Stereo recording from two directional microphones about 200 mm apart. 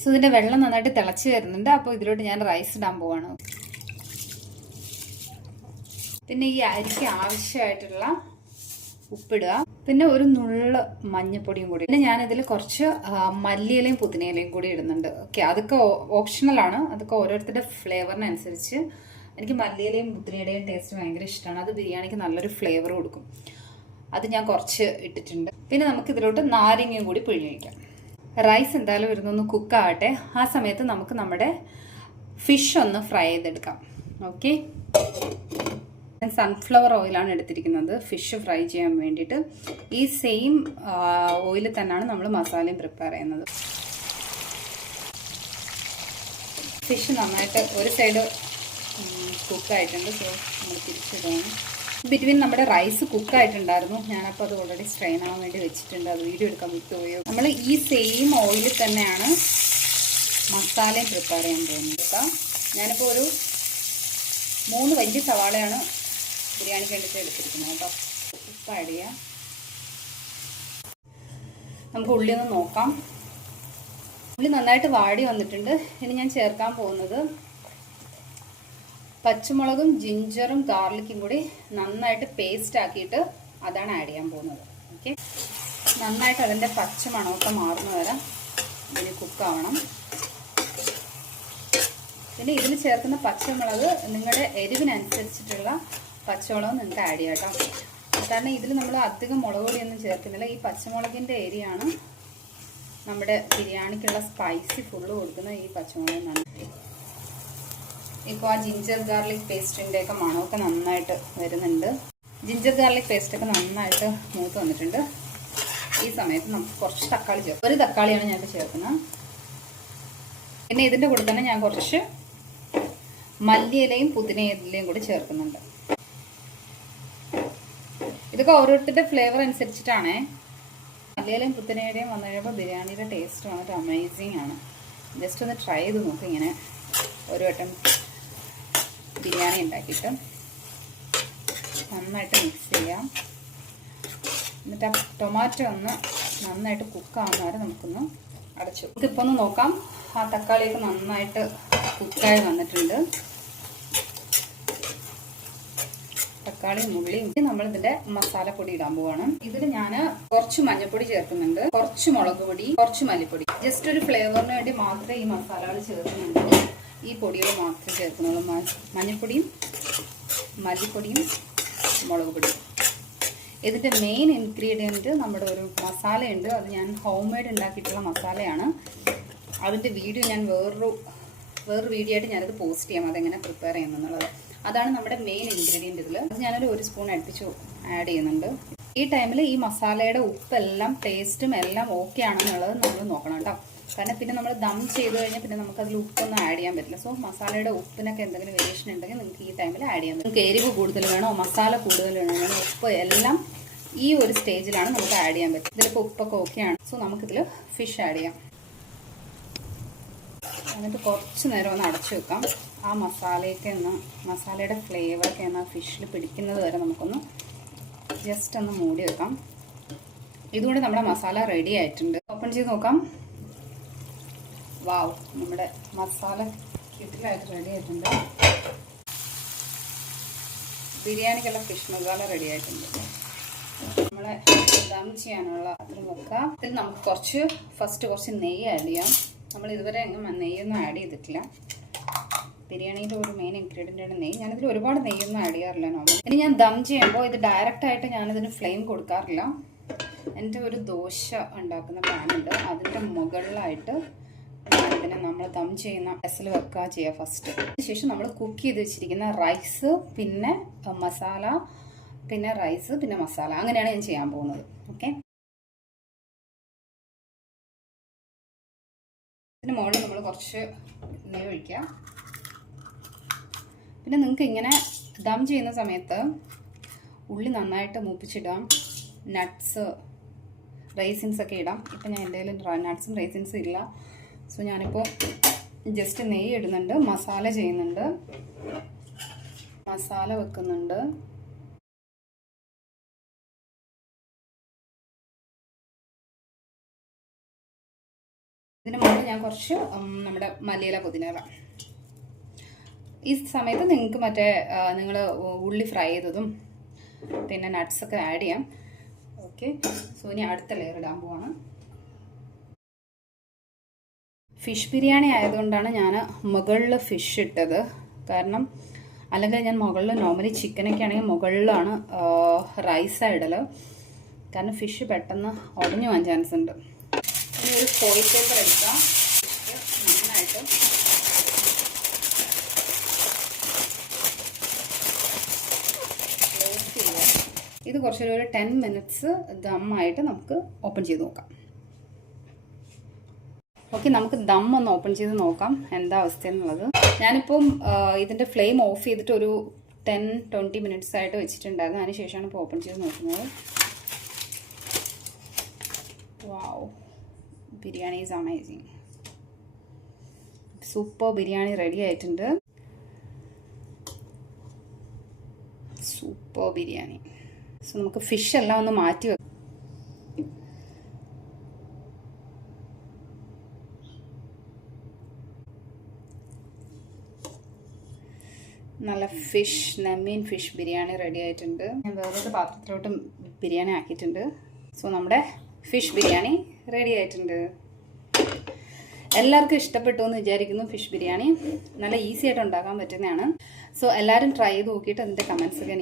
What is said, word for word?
So ഇതിൻ്റെ വെള്ളം നന്നായിട്ട് തിളച്ച് വരുന്നുണ്ട്. അപ്പോൾ ഇതിലോട്ട് ഞാൻ റൈസ് ഇടാൻ പോവാണ്. പിന്നെ ഈ അരിക്ക് ആവശ്യമായിട്ടുള്ള ഉപ്പിടുക. പിന്നെ ഒരു നുള്ള മഞ്ഞപ്പൊടിയും കൂടി. പിന്നെ ഞാനിതിൽ കുറച്ച് മല്ലിയിലയും പുതിനയിലയും കൂടി ഇടുന്നുണ്ട്. ഓക്കെ, അതൊക്കെ ഓപ്ഷണലാണ്. അതൊക്കെ ഓരോരുത്തരുടെ ഫ്ലേവറിനനുസരിച്ച്. എനിക്ക് മല്ലിയിലയും പുതിനയുടെയും ടേസ്റ്റ് ഭയങ്കര ഇഷ്ടമാണ്. അത് ബിരിയാണിക്ക് നല്ലൊരു ഫ്ലേവർ കൊടുക്കും. അത് ഞാൻ കുറച്ച് ഇട്ടിട്ടുണ്ട്. പിന്നെ നമുക്ക് ഇതിലോട്ട് നാരങ്ങയും കൂടി പിഴിഞ്ഞ് വയ്ക്കാം. റൈസ് എന്തായാലും വരുന്നൊന്ന് കുക്കാവട്ടെ. ആ സമയത്ത് നമുക്ക് നമ്മുടെ ഫിഷ് ഒന്ന് ഫ്രൈ ചെയ്തെടുക്കാം. ഓക്കെ, ഞാൻ സൺഫ്ലവർ ഓയിലാണ് എടുത്തിരിക്കുന്നത് ഫിഷ് ഫ്രൈ ചെയ്യാൻ വേണ്ടിയിട്ട്. ഈ സെയിം ഓയിൽ തന്നെയാണ് നമ്മൾ മസാലയും പ്രിപ്പയർ ചെയ്യുന്നത്. ഫിഷ് നന്നായിട്ട് ഒരു സൈഡ് കുക്കായിട്ടുണ്ട്. സോ നമ്മൾ തിരിച്ചിടുകയാണ്. ബിറ്റ്വീൻ നമ്മുടെ റൈസ് കുക്കായിട്ടുണ്ടായിരുന്നു. ഞാനപ്പോൾ അത് ഓൾറെഡി സ്ട്രെയിൻ ആവാൻ വേണ്ടി വെച്ചിട്ടുണ്ട്. അത് വീഡിയോ എടുക്കാൻ വിട്ടുപോയോ. നമ്മൾ ഈ സെയിം ഓയിലിൽ തന്നെയാണ് മസാലയും പ്രിപ്പയർ ചെയ്യാൻ പോകുന്നത്. ഞാനിപ്പോൾ ഒരു മൂന്ന് വലിയ സവാളയാണ് ബിരിയാണിക്ക് വേണ്ടിയിട്ട് എടുത്തിരിക്കുന്നത് കേട്ടോ. ഉപ്പ് ആഡ് ചെയ്യാം. നമുക്ക് ഉള്ളി ഒന്ന് നോക്കാം. ഉള്ളി നന്നായിട്ട് വാടി വന്നിട്ടുണ്ട്. ഇനി ഞാൻ ചേർക്കാൻ പോകുന്നത് പച്ചമുളകും ജിഞ്ചറും ഗാർലിക്കും കൂടി നന്നായിട്ട് പേസ്റ്റ് ആക്കിയിട്ട് അതാണ് ആഡ് ചെയ്യാൻ പോകുന്നത്. ഓക്കെ, നന്നായിട്ട് അതിൻ്റെ പച്ച മണമൊക്കെ മാറുന്ന വരെ ഇതിന് കുക്കാവണം. പിന്നെ ഇതിൽ ചേർക്കുന്ന പച്ചമുളക് നിങ്ങളുടെ എരിവിനനുസരിച്ചിട്ടുള്ള പച്ചമുളക് നിങ്ങൾക്ക് ആഡ് ചെയ്യാം കേട്ടോ. കാരണം ഇതിൽ നമ്മൾ അധികം മുളക് പൊടിയൊന്നും ചേർക്കുന്നില്ല. ഈ പച്ചമുളകിൻ്റെ എരിയാണ് നമ്മുടെ ബിരിയാണിക്കുള്ള സ്പൈസി ഫുള്ള് കൊടുക്കുന്ന ഈ പച്ചമുളകിനാണ്. ഇപ്പോൾ ആ ജിഞ്ചർ ഗാർലിക് പേസ്റ്റിൻ്റെയൊക്കെ മണമൊക്കെ നന്നായിട്ട് വരുന്നുണ്ട്. ജിഞ്ചർ ഗാർലിക് പേസ്റ്റൊക്കെ നന്നായിട്ട് മൂത്ത് വന്നിട്ടുണ്ട്. ഈ സമയത്ത് നമുക്ക് കുറച്ച് തക്കാളി ചേർക്കും. ഒരു തക്കാളിയാണ് ഞാൻ ചേർക്കുന്നത്. പിന്നെ ഇതിൻ്റെ കൂടെ തന്നെ ഞാൻ കുറച്ച് മല്ലിയിലയും പുതിനയിലയും കൂടി ചേർക്കുന്നുണ്ട്. ഇതൊക്കെ ഓരോരുത്തരുടെ ഫ്ലേവർ അനുസരിച്ചിട്ടാണേ. മല്ലിയിലയും പുതിനയിലയും വന്നു കഴിയുമ്പോൾ ബിരിയാണിയുടെ ടേസ്റ്റ് വന്നിട്ട് അമേസിങ് ആണ്. ജസ്റ്റ് ഒന്ന് ട്രൈ ചെയ്ത് നോക്കും ഇങ്ങനെ ഒരു വട്ടം ബിരിയാണി ഉണ്ടാക്കിയിട്ട്. നന്നായിട്ട് മിക്സ് ചെയ്യാം. എന്നിട്ട് ആ ടൊമാറ്റോ ഒന്ന് നന്നായിട്ട് കുക്കാവുന്ന വരെ നമുക്കൊന്ന് അടച്ചു. ഇതിപ്പോൾ ഒന്ന് നോക്കാം. ആ തക്കാളിയൊക്കെ നന്നായിട്ട് കുക്കായി വന്നിട്ടുണ്ട്. തക്കാളിയും ഉള്ളിയും. നമ്മളിതിന്റെ മസാലപ്പൊടി ഇടാൻ പോവാണ്. ഇതിൽ ഞാൻ കുറച്ച് മഞ്ഞൾപ്പൊടി ചേർക്കുന്നുണ്ട്, കുറച്ച് മുളക് പൊടി, കുറച്ച് മല്ലിപ്പൊടി. ജസ്റ്റ് ഒരു ഫ്ലേവറിന് വേണ്ടി മാത്രമേ ഈ മസാലകൾ ചേർക്കുന്നുണ്ട്. ഈ പൊടികൾ മാത്രമേ ചേർക്കുന്നുള്ളൂ. മഞ്ഞൾപ്പൊടിയും മല്ലിപ്പൊടിയും മുളക് പൊടിയും. ഇതിൻ്റെ മെയിൻ ഇൻഗ്രീഡിയൻറ്റ് നമ്മുടെ ഒരു മസാലയുണ്ട്. അത് ഞാൻ ഹോം മെയ്ഡ് ഉണ്ടാക്കിയിട്ടുള്ള മസാലയാണ്. അതിൻ്റെ വീഡിയോ ഞാൻ വേറൊരു വേറൊരു വീഡിയോ ആയിട്ട് ഞാനത് പോസ്റ്റ് ചെയ്യാം, അതെങ്ങനെ പ്രിപ്പയർ ചെയ്യുന്നുള്ളത്. അതാണ് നമ്മുടെ മെയിൻ ഇൻഗ്രീഡിയൻറ്റ് ഇതിൽ. അത് ഞാനൊരു ഒരു സ്പൂൺ അടുപ്പിച്ച് ആഡ് ചെയ്യുന്നുണ്ട്. ഈ ടൈമിൽ ഈ മസാലയുടെ ഉപ്പെല്ലാം ടേസ്റ്റും എല്ലാം ഓക്കെ ആണെന്നുള്ളത് നമ്മൾ നോക്കണം കേട്ടോ. കാരണം പിന്നെ നമ്മൾ ദം ചെയ്ത് കഴിഞ്ഞാൽ പിന്നെ നമുക്കതിൽ ഉപ്പൊന്നും ആഡ് ചെയ്യാൻ പറ്റില്ല. സോ മസാലയുടെ ഉപ്പിനൊക്കെ എന്തെങ്കിലും വേരിയേഷൻ ഉണ്ടെങ്കിൽ നിങ്ങൾക്ക് ഈ ടൈമിൽ ആഡ് ചെയ്യാം. നിങ്ങൾക്ക് എരിവ് കൂടുതൽ വേണോ, മസാല കൂടുതൽ വേണോ, ഉപ്പ് എല്ലാം ഈ ഒരു സ്റ്റേജിലാണ് നമുക്ക് ആഡ് ചെയ്യാൻ പറ്റും. ഇതിലിപ്പോൾ ഉപ്പൊക്കെ ഓക്കെയാണ്. സോ നമുക്കിതിൽ ഫിഷ് ആഡ് ചെയ്യാം. എന്നിട്ട് കുറച്ച് നേരം ഒന്ന് അടച്ചു വെക്കാം. ആ മസാലയൊക്കെ ഒന്ന് മസാലയുടെ ഫ്ലേവറൊക്കെ ഒന്ന് ആ ഫിഷിൽ പിടിക്കുന്നത് വരെ നമുക്കൊന്ന് ജസ്റ്റ് ഒന്ന് മൂടി വെക്കാം. ഇതുകൊണ്ട് നമ്മുടെ മസാല റെഡി ആയിട്ടുണ്ട്. ഓപ്പൺ ചെയ്ത് നോക്കാം. വാവ്, നമ്മുടെ മസാല കിറ്റിലായിട്ട് റെഡി ആയിട്ടുണ്ട്. ബിരിയാണിക്കുള്ള ഫിഷ് മസാല റെഡി ആയിട്ടുണ്ട്. നമ്മളെ ദം ചെയ്യാനുള്ള പാത്രം വെക്കാം. ഇതിൽ നമുക്ക് കുറച്ച് ഫസ്റ്റ് കുറച്ച് നെയ്യ് ആഡ് ചെയ്യാം. നമ്മൾ ഇതുവരെ എങ്ങും നെയ്യൊന്നും ആഡ് ചെയ്തിട്ടില്ല. ബിരിയാണിയുടെ ഒരു മെയിൻ ഇൻഗ്രീഡിയൻ്റാണ് നെയ്യ്. ഞാനിതിൽ ഒരുപാട് നെയ്യൊന്നും ആഡ് ചെയ്യാറില്ല നോർമലി. ഇനി ഞാൻ ദം ചെയ്യുമ്പോൾ ഇത് ഡയറക്റ്റായിട്ട് ഞാനിതിന് ഫ്ലെയിം കൊടുക്കാറില്ല. എൻ്റെ ഒരു ദോശ ഉണ്ടാക്കുന്ന പാനുണ്ട്, അതിൻ്റെ മുകളിലായിട്ട് ഞാനിതിനെ നമ്മൾ ദം ചെയ്യുന്ന വെസൽ വെക്കുക ചെയ്യുക ഫസ്റ്റ്. അതിനുശേഷം നമ്മൾ കുക്ക് ചെയ്ത് വെച്ചിരിക്കുന്ന റൈസ്, പിന്നെ മസാല, പിന്നെ റൈസ്, പിന്നെ മസാല, അങ്ങനെയാണ് ഞാൻ ചെയ്യാൻ പോകുന്നത്. ഓക്കെ, ഇതിന് മുകളിൽ നമ്മൾ കുറച്ച് നെയ്യ് ഒഴിക്കുക. പിന്നെ നിങ്ങൾക്ക് ഇങ്ങനെ ദം ചെയ്യുന്ന സമയത്ത് ഉള്ളി നന്നായിട്ട് മൂപ്പിച്ചിടാം, നട്ട്സ് റൈസിൻസ് ഒക്കെ ഇടാം. ഇപ്പം ഞാൻ എൻ്റെ കയ്യിൽ നട്ട്സും റൈസിൻസും ഇല്ല. സോ ഞാനിപ്പോൾ ജസ്റ്റ് നെയ്യ് ഇടുന്നുണ്ട്, മസാല ചെയ്യുന്നുണ്ട്, മസാല വെക്കുന്നുണ്ട്. ഇതിന് മുകളിൽ ഞാൻ കുറച്ച് നമ്മുടെ മല്ലിയില പുതിനയില. ഈ സമയത്ത് നിങ്ങൾക്ക് മറ്റേ നിങ്ങൾ ഉള്ളി ഫ്രൈ ചെയ്തതും പിന്നെ നട്ട്സൊക്കെ ആഡ് ചെയ്യാം. ഓക്കെ, സോ ഇനി അടുത്ത ലെയർ ഇടാൻ പോവാണ്. ഫിഷ് ബിരിയാണി ആയതുകൊണ്ടാണ് ഞാൻ മുകളിൽ ഫിഷ് ഇട്ടത്. കാരണം അല്ലെങ്കിൽ ഞാൻ മുകളിൽ നോർമലി ചിക്കനൊക്കെ ആണെങ്കിൽ മുകളിലാണ് റൈസ് ഇടൽ. കാരണം ഫിഷ് പെട്ടെന്ന് ഉടഞ്ഞു പോകാൻ ചാൻസ് ഉണ്ട്. ഇനി ഒരു ഫോയിൽ പേപ്പർ എടുക്കാം. നന്നായിട്ട് ക്ലോസ് ചെയ്യുക. ഇത് കുറച്ചൊരു ഒരു ടെൻ മിനിറ്റ്സ് ദമ്മായിട്ട് നമുക്ക് ഓപ്പൺ ചെയ്ത് നോക്കാം. ഓക്കെ, നമുക്ക് ദം ഒന്ന് ഓപ്പൺ ചെയ്ത് നോക്കാം എന്താ അവസ്ഥയെന്നുള്ളത്. ഞാനിപ്പം ഇതിൻ്റെ ഫ്ലെയിം ഓഫ് ചെയ്തിട്ട് ഒരു ടെൻ ട്വൻറ്റി മിനിറ്റ്സ് ആയിട്ട് വെച്ചിട്ടുണ്ടായിരുന്നു. അതിന് ശേഷമാണ് ഇപ്പോൾ ഓപ്പൺ ചെയ്ത് നോക്കുന്നത്. വാവ്, biryani is amazing. Super biryani ready ആയിട്ടുണ്ട്. സൂപ്പർ ബിരിയാണി. സോ നമുക്ക് ഫിഷ് എല്ലാം ഒന്ന് മാറ്റി വെക്കാം. നല്ല ഫിഷ് നെമ്മീൻ ഫിഷ് ബിരിയാണി റെഡി ആയിട്ടുണ്ട്. ഞാൻ വേറൊരു പാത്രത്തിലോട്ട് ബിരിയാണി ആക്കിയിട്ടുണ്ട്. സോ നമ്മുടെ ഫിഷ് ബിരിയാണി റെഡി ആയിട്ടുണ്ട്. എല്ലാവർക്കും ഇഷ്ടപ്പെട്ടു എന്ന് വിചാരിക്കുന്നു. ഫിഷ് ബിരിയാണി നല്ല ഈസി ആയിട്ട് ഉണ്ടാക്കാൻ പറ്റുന്നതാണ്. സോ എല്ലാവരും ട്രൈ ചെയ്ത് നോക്കിയിട്ട് അതിൻ്റെ കമൻസ് ഒക്കെ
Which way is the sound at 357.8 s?
35° right (ahead or behind).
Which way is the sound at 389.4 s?
35° right (ahead or behind).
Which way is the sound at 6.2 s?
40° right (ahead or behind).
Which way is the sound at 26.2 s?
40° right (ahead or behind).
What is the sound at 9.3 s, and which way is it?
A woman's voice, 40° right (ahead or behind).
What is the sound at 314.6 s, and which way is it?
A woman's voice, 35° right (ahead or behind).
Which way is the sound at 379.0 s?
40° right (ahead or behind).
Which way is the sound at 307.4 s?
40° right (ahead or behind).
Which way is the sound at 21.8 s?
40° right (ahead or behind).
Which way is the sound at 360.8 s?
35° right (ahead or behind).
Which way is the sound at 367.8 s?
40° right (ahead or behind).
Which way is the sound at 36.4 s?
45° right (ahead or behind).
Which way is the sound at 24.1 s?
45° right (ahead or behind).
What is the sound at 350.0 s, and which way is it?
A woman's voice, 35° right (ahead or behind).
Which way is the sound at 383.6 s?
35° right (ahead or behind).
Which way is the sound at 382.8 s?
25° right (ahead or behind).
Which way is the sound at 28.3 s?
40° right (ahead or behind).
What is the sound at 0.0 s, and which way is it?
A woman's voice, 40° right (ahead or behind).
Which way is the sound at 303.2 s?
45° right (ahead or behind).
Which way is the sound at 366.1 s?
40° right (ahead or behind).